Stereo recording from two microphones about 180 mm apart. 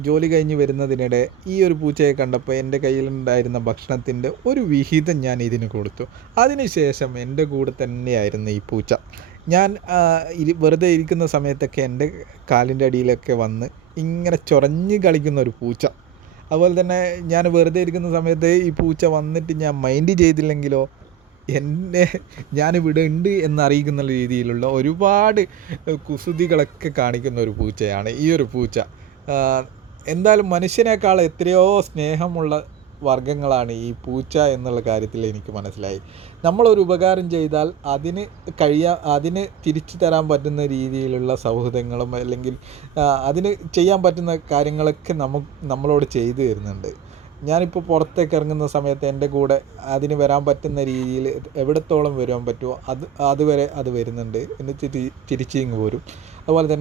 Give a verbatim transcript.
ജോലി കഴിഞ്ഞ് വരുന്നതിനിടെ ഈ ഒരു പൂച്ചയെ കണ്ടപ്പോൾ എൻ്റെ കയ്യിലുണ്ടായിരുന്ന ഭക്ഷണത്തിൻ്റെ ഒരു വിഹിതം ഞാൻ ഇതിന് കൊടുത്തു. അതിനുശേഷം എൻ്റെ കൂടെ തന്നെയായിരുന്നു ഈ പൂച്ച. ഞാൻ വെറുതെ ഇരിക്കുന്ന സമയത്തൊക്കെ എൻ്റെ കാലിൻ്റെ അടിയിലൊക്കെ വന്ന് ഇങ്ങനെ ചൊറഞ്ഞ് കളിക്കുന്ന ഒരു പൂച്ച. അതുപോലെ തന്നെ ഞാൻ വെറുതെ ഇരിക്കുന്ന സമയത്ത് ഈ പൂച്ച വന്നിട്ട് ഞാൻ മൈൻഡ് ചെയ്തില്ലെങ്കിലോ എന്നെ ഞാനിവിടെ ഉണ്ട് എന്നറിയിക്കുന്ന രീതിയിലുള്ള ഒരുപാട് കുസൃതികളൊക്കെ കാണിക്കുന്ന ഒരു പൂച്ചയാണ് ഈ ഒരു പൂച്ച. എന്തായാലും മനുഷ്യനേക്കാൾ എത്രയോ സ്നേഹമുള്ള വർഗ്ഗങ്ങളാണ് ഈ പൂച്ച എന്നുള്ള കാര്യത്തിൽ എനിക്ക് മനസ്സിലായി. നമ്മളൊരു ഉപകാരം ചെയ്താൽ അതിന് കഴിയാ അതിന് തിരിച്ചു തരാൻ പറ്റുന്ന രീതിയിലുള്ള സൗഹൃദങ്ങളും അല്ലെങ്കിൽ അതിന് ചെയ്യാൻ പറ്റുന്ന കാര്യങ്ങളൊക്കെ നമുക്ക് നമ്മളോട് ചെയ്തു തരുന്നുണ്ട്. ഞാനിപ്പോൾ പുറത്തേക്ക് ഇറങ്ങുന്ന സമയത്ത് എൻ്റെ കൂടെ അതിന് വരാൻ പറ്റുന്ന രീതിയിൽ എവിടത്തോളം വരാൻ പറ്റുമോ അത് അതുവരെ അത് വരുന്നുണ്ട്, എന്നിട്ട് തിരിച്ചിങ്ങ് പോരും. അതുപോലെ തന്നെ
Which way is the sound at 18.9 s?
55° right (ahead or behind).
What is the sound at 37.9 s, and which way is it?
Speech, 35° right (ahead or behind).